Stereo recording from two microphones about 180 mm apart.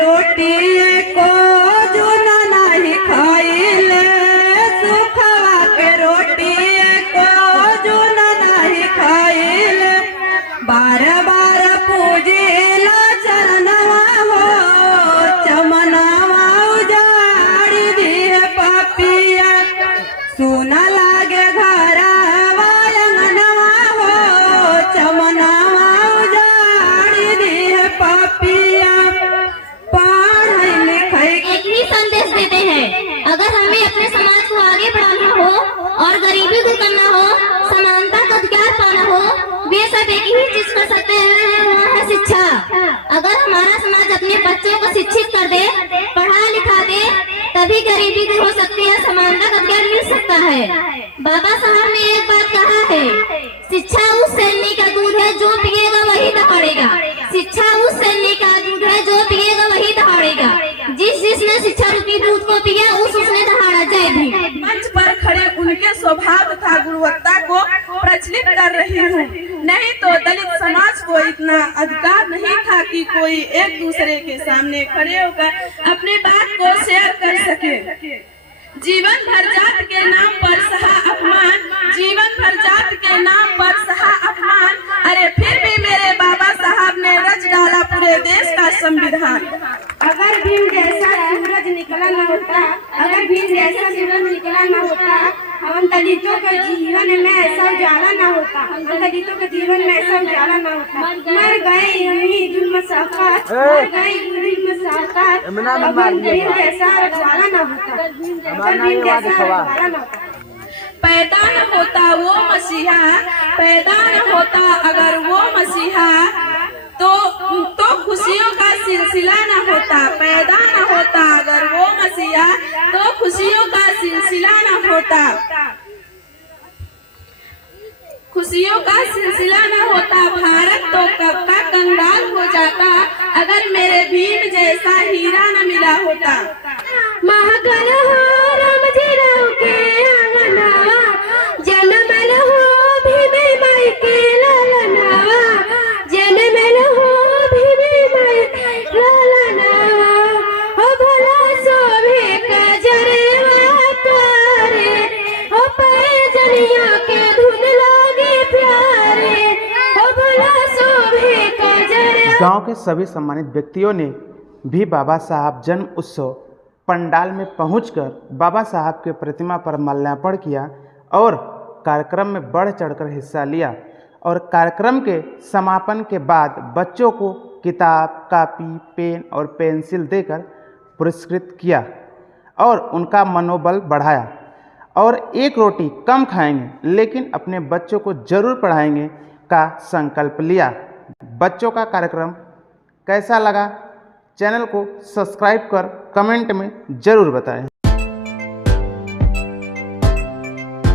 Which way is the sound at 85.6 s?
Centre (ahead or behind).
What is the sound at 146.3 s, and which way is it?
Music, 35° left (ahead or behind).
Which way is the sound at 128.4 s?
35° left (ahead or behind).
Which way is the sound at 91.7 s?
35° left (ahead or behind).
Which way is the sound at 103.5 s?
10° left (ahead or behind).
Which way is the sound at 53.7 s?
35° left (ahead or behind).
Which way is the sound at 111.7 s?
30° left (ahead or behind).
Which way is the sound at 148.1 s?
40° left (ahead or behind).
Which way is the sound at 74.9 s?
40° right (ahead or behind).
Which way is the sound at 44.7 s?
35° left (ahead or behind).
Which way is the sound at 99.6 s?
35° left (ahead or behind).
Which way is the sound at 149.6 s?
35° left (ahead or behind).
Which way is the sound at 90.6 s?
30° left (ahead or behind).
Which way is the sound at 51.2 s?
35° left (ahead or behind).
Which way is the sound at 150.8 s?
35° left (ahead or behind).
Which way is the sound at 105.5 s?
15° left (ahead or behind).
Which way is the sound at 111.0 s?
30° left (ahead or behind).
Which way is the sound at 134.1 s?
35° left (ahead or behind).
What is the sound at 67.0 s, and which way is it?
A man's voice, 15° left (ahead or behind).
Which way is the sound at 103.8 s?
35° left (ahead or behind).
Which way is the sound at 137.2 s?
30° left (ahead or behind).